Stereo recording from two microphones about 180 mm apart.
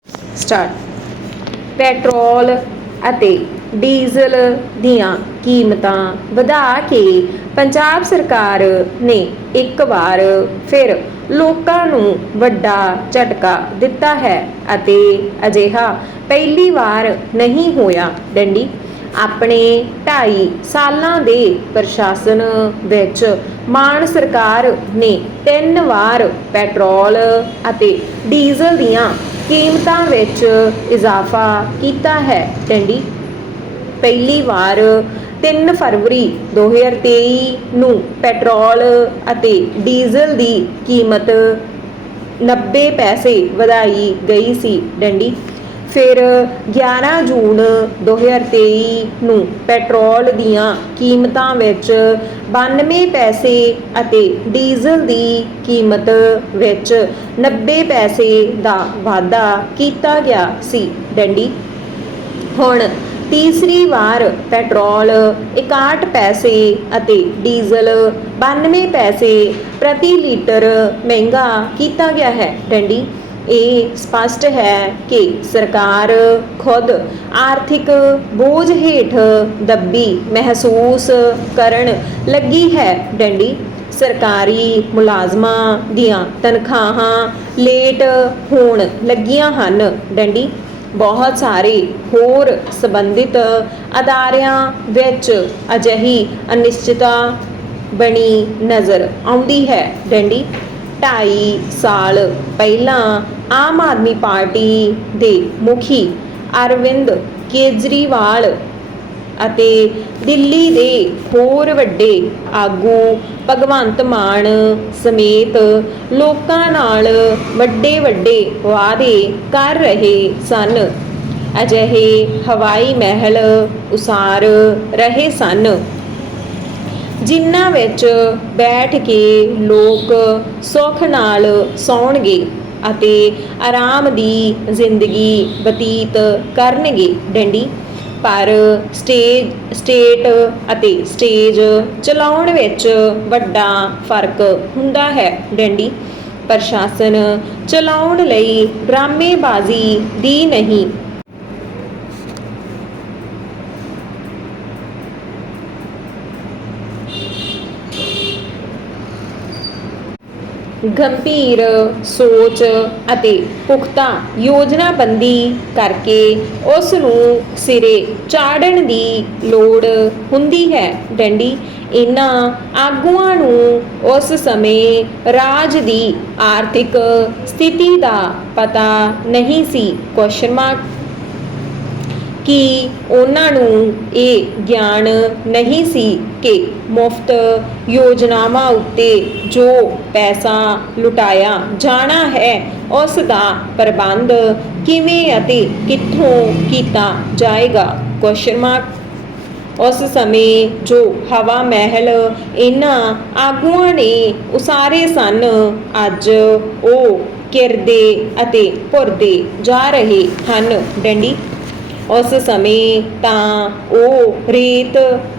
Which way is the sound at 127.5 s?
25° right (ahead or behind).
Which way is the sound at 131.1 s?
30° right (ahead or behind).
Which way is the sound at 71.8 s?
20° right (ahead or behind).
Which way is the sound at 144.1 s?
25° right (ahead or behind).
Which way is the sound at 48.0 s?
20° right (ahead or behind).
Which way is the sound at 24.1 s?
15° right (ahead or behind).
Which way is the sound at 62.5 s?
20° right (ahead or behind).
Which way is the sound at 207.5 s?
35° right (ahead or behind).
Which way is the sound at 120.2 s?
30° right (ahead or behind).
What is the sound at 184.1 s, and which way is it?
A woman's voice, 35° right (ahead or behind).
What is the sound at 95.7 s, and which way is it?
A woman's voice, 25° right (ahead or behind).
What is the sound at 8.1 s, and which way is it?
A woman's voice, 10° right (ahead or behind).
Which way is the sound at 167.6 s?
30° right (ahead or behind).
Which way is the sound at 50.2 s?
20° right (ahead or behind).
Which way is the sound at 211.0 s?
40° right (ahead or behind).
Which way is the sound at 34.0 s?
20° right (ahead or behind).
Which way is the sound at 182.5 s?
35° right (ahead or behind).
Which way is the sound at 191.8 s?
35° right (ahead or behind).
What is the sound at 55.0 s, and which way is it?
A woman's voice, 20° right (ahead or behind).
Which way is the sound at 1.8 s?
Centre (ahead or behind).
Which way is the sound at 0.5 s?
10° right (ahead or behind).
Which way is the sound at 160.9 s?
25° right (ahead or behind).